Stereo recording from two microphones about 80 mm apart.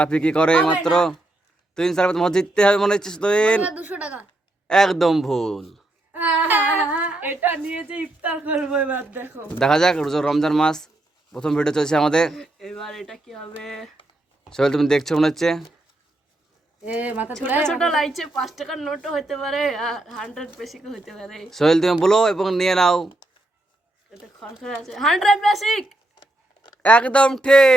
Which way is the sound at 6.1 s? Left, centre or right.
Right.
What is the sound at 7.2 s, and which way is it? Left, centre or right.
Speech, right.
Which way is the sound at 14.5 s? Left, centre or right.
Centre.